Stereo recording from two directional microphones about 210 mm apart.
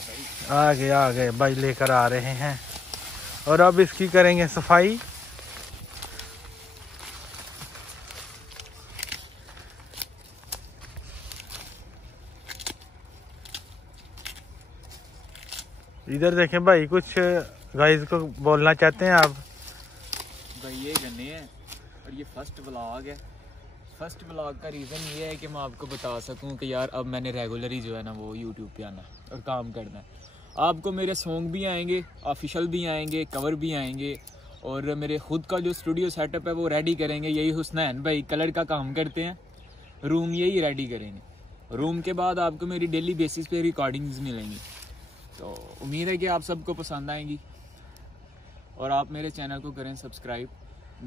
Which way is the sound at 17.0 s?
10° right (ahead or behind).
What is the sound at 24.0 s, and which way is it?
A man's voice, 5° right (ahead or behind).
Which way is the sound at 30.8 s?
35° right (ahead or behind).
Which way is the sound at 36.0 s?
30° right (ahead or behind).